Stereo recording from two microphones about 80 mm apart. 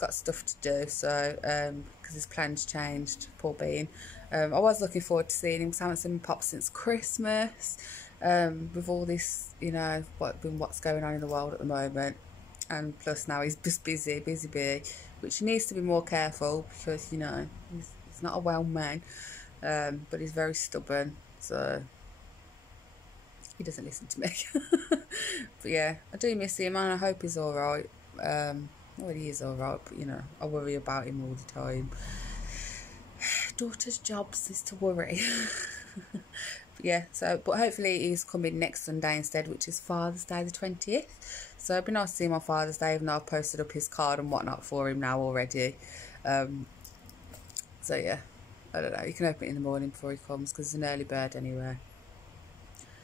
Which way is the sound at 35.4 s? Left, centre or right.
Left.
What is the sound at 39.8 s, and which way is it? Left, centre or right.
Speech, left.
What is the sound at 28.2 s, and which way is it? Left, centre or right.
Speech, left.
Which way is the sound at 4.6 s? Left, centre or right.
Left.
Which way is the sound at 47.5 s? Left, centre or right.
Left.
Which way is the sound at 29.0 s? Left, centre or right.
Left.